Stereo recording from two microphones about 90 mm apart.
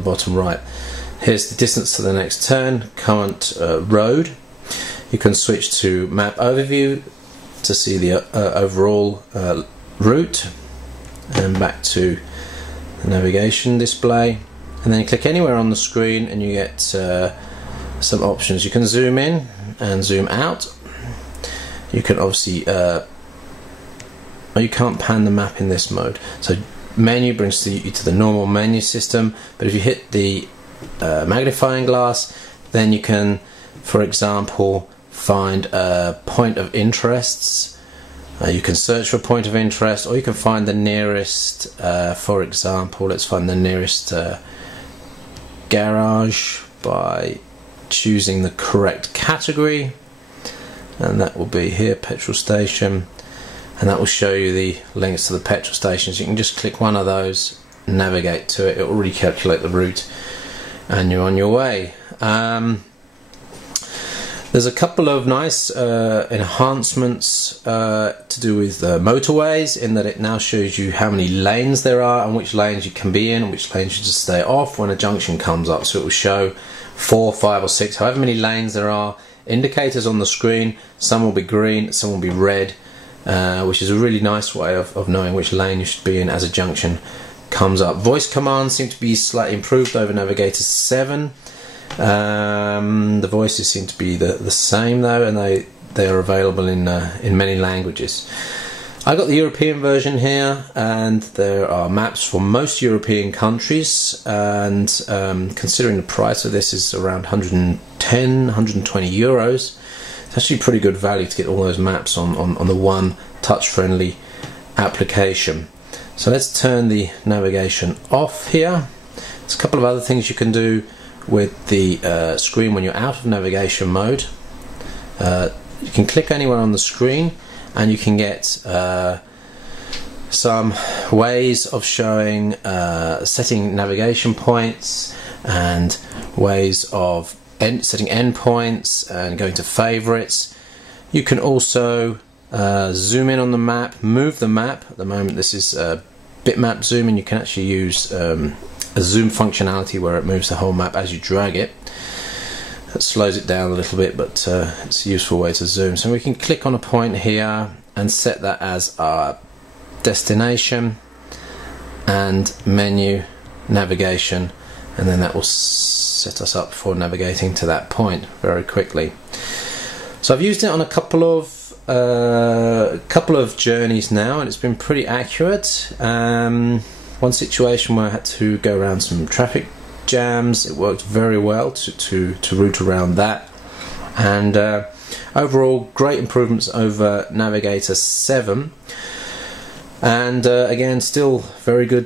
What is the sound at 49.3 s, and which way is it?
Speech, 45° right (ahead or behind).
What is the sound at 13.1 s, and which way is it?
Speech, 45° right (ahead or behind).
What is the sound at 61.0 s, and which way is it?
Speech, 45° right (ahead or behind).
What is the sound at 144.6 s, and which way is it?
Speech, 45° right (ahead or behind).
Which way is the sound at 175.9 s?
55° right (ahead or behind).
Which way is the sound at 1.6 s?
40° right (ahead or behind).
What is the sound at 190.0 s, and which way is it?
Speech, 45° right (ahead or behind).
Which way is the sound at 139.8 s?
50° right (ahead or behind).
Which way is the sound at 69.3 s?
40° right (ahead or behind).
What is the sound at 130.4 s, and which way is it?
Speech, 45° right (ahead or behind).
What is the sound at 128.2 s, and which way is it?
Speech, 50° right (ahead or behind).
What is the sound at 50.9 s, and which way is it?
Speech, 25° right (ahead or behind).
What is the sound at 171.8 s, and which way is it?
Speech, 30° right (ahead or behind).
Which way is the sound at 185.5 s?
55° right (ahead or behind).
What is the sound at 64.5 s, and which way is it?
Speech, 60° right (ahead or behind).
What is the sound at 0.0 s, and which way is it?
Speech, 50° right (ahead or behind).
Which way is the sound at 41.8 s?
65° right (ahead or behind).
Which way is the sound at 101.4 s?
40° right (ahead or behind).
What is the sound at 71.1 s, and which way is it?
Speech, 30° right (ahead or behind).